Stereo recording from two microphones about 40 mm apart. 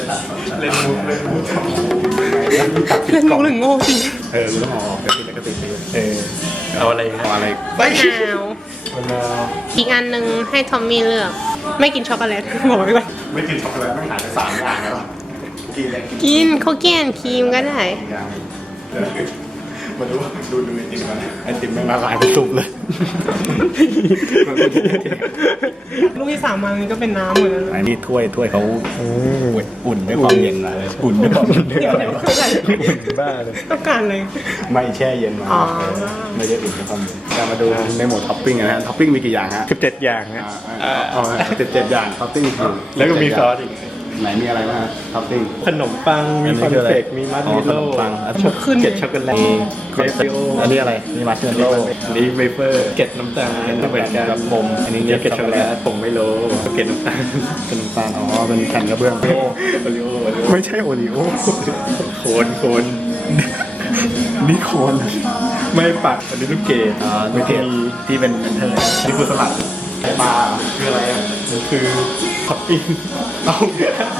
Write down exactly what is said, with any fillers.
เล่นมุกเล่นมุกเล่นมุกหรือโง่จริงเออต้องออกกระติกกระติกเออเอาอะไรเอาอะไรมะนาวมะนาวอีกอันหนึ่งให้ทอมมี่เลือกไม่กินช็อกโกแลตบอกไว้ก่อนไม่กินช็อกโกแลตต้องหาไปสามอย่างแล้วกินอะไรกินข้าวแกงครีมก็ได้มาดูดูดูไอติมกันไอติมไม่มาลายเป็นตุบเลยลูกที่สามมันก็เป็นน้ำเหมือนกันอันนี้ถ้วยถ้วยเขาอุ่นด้วยความเย็นมาเลยอุ่นด้วยความเย็นอะไรวะอุ่นบ้าเลยต้องการเลยไม่แช่เย็นมาไม่ได้อุ่นด้วยความเย็นการมาดูในโหมดท็อปปิ้งนะฮะท็อปปิ้งมีกี่อย่างฮะสิบเจ็ดอย่างนะอ๋อเจ็ดเจ็ดอย่างท็อปปิ้งคือแล้วก็มีซอสอีกไหนมีอะไรบ้างท็อปปิ้งขนมปังมีคอนเฟกมีมัสเมลโล่ขึ้นเกล็ดช็อกโกแลตเบเฟอร์อันนี้อะไรมีมัสเมลโล่อันนี้เบเฟอร์เกล็ดน้ำตาลเหมือนกันกับผมอันนี้เกล็ดช็อกโกแลตผมไม่รู้เกล็ดน้ำตาลเป็นน้ำตาลอ๋อเป็นแผ่นกระเบื้องโอริโอไม่ใช่โอริโอโคนโคนนี่โคนไม่ปักอันนี้ลูกเกดอ่าลูกเกดที่เป็นเทอร์นี่คือสลัดปลาคืออะไรอ่ะคือท็อปปิ้งเอา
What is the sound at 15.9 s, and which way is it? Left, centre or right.
Speech, centre.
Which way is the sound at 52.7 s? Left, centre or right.
Right.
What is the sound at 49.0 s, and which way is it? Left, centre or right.
Speech, right.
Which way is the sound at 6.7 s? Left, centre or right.
Centre.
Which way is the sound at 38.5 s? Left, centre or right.
Right.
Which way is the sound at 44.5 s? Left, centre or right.
Centre.